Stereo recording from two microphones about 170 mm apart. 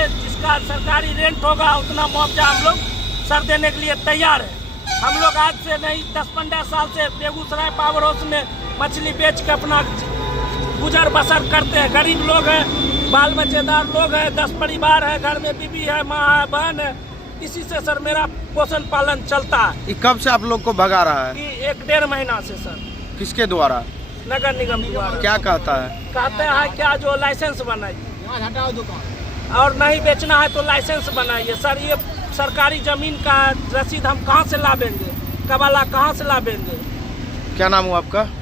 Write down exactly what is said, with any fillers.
जिसका सरकारी रेंट होगा उतना मुआवजा हम लोग सर देने के लिए तैयार है। हम लोग आज से नहीं दस पंद्रह साल से बेगूसराय पावर हाउस में मछली बेच के अपना गुजर बसर करते हैं। गरीब लोग हैं, बाल बच्चेदार लोग हैं, दस परिवार है, घर में बीबी है, माँ है, बहन है, इसी से सर मेरा पोषण पालन चलता है। ये कब से आप लोग को भगा रहा है? एक डेढ़ महीना से सर। किसके द्वारा? नगर निगम द्वारा। क्या कहता है? कहते हैं क्या जो लाइसेंस बनाइए, हटाओ दुकान, और नहीं बेचना है तो लाइसेंस बनाइए। सर ये सरकारी जमीन का रसीद हम कहाँ से लावेंगे, कबाला कहाँ से लावेंगे? क्या नाम हुआ आपका?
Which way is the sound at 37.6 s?
5° left (ahead or behind).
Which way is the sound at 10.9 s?
10° left (ahead or behind).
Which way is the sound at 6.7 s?
10° left (ahead or behind).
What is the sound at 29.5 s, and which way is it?
Speech, 10° left (ahead or behind).